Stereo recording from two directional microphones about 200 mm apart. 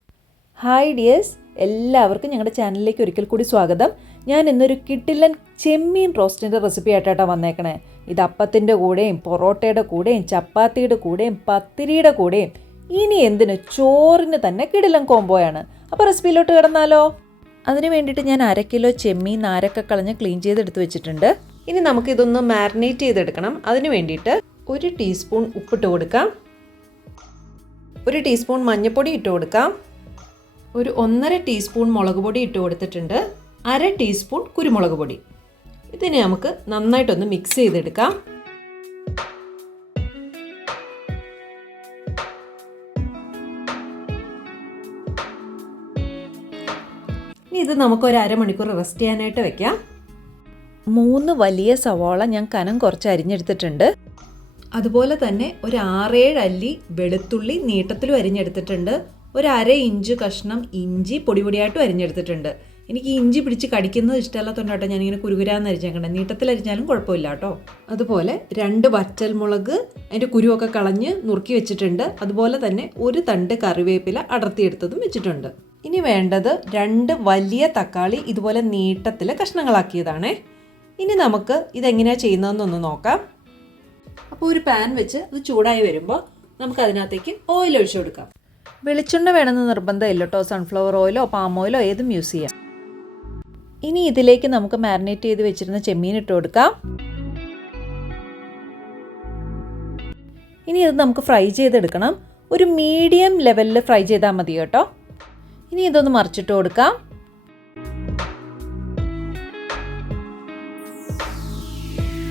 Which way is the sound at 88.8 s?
5° left (ahead or behind).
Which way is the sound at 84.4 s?
20° right (ahead or behind).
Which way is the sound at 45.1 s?
5° left (ahead or behind).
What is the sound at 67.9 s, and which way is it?
A woman's voice, centre (ahead or behind).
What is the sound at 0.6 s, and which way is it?
A woman's voice, 10° right (ahead or behind).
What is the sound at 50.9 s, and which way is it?
A woman's voice, 10° right (ahead or behind).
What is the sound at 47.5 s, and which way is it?
A woman's voice, 10° left (ahead or behind).